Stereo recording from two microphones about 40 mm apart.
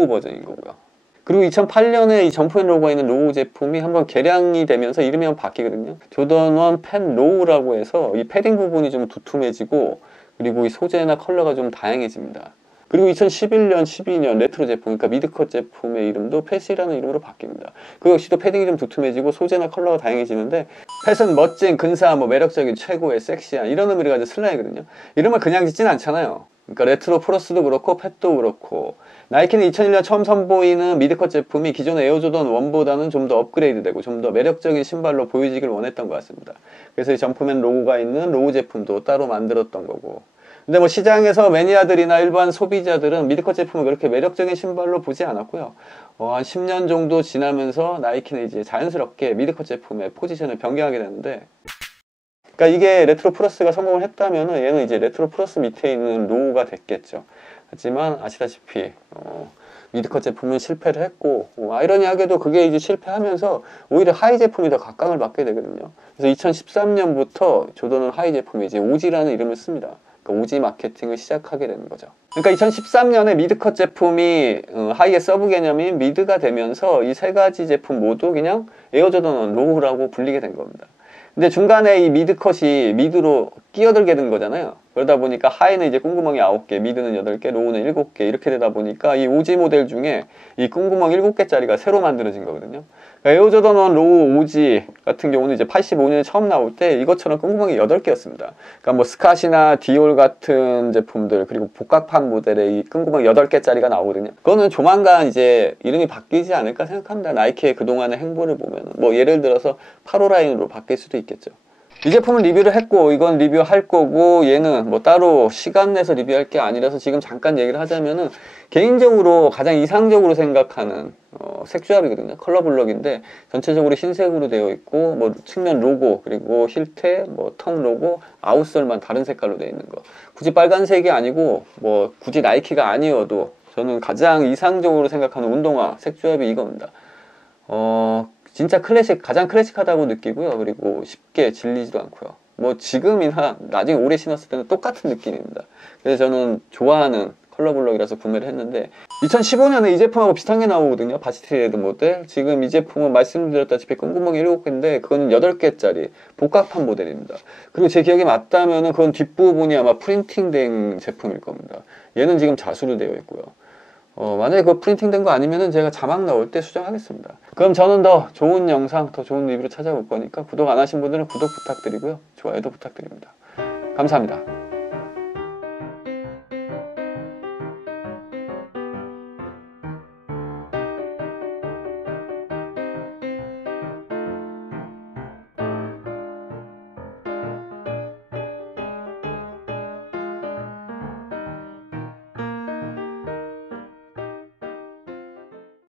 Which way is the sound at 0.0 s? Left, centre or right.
Centre.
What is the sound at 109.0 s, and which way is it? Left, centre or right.
Speech, centre.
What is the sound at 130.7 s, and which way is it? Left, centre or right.
Speech, centre.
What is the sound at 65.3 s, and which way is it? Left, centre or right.
Speech, centre.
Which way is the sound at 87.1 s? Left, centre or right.
Centre.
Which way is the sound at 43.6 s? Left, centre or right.
Centre.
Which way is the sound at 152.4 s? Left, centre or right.
Centre.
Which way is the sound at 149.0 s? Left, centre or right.
Centre.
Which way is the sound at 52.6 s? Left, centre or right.
Centre.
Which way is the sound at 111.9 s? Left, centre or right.
Centre.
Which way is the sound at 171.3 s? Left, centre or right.
Centre.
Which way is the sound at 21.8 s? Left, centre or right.
Centre.